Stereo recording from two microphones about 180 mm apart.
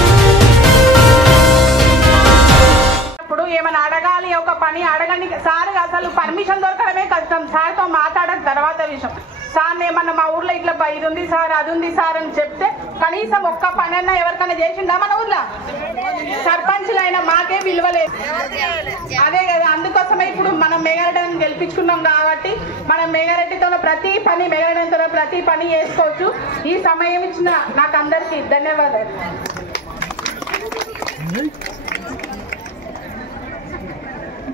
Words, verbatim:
ఏమైనా అడగాలి ఒక పని అడగండి సార్ అసలు పర్మిషన్ దొరకడమే కష్టం సార్తో మాట్లాడిన తర్వాత విషయం సార్ ఏమన్నా మా ఊర్లో ఇట్లా ఇది ఉంది సార్ అది ఉంది సార్ అని చెప్తే కనీసం ఒక్క పని అన్నా ఎవరికైనా చేసిందా మన ఊర్లో సర్పంచ్లైనా మాకే విలువలేదు అదే కదా అందుకోసమే ఇప్పుడు మనం మేఘారెడ్డిని గెలిపించుకున్నాం కాబట్టి మనం మేఘారెడ్డితో ప్రతి పని మేఘారెడ్డితో ప్రతి పని చేసుకోవచ్చు ఈ సమయం ఇచ్చిన నాకు అందరికీ ధన్యవాదాలు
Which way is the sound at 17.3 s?
45° left (ahead or behind).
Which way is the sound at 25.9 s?
70° left (ahead or behind).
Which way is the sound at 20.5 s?
65° left (ahead or behind).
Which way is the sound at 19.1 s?
60° left (ahead or behind).